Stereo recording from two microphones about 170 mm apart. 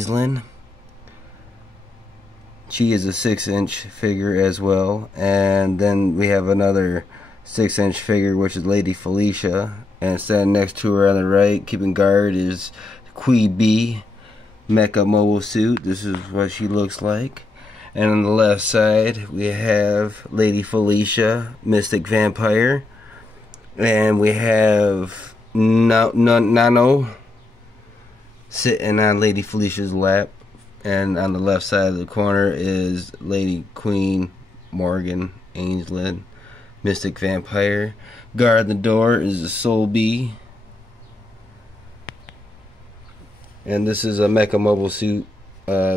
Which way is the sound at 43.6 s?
10° right (ahead or behind).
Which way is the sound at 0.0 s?
15° right (ahead or behind).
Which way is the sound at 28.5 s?
15° left (ahead or behind).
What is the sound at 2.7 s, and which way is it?
Speech, 5° right (ahead or behind).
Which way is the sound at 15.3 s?
Centre (ahead or behind).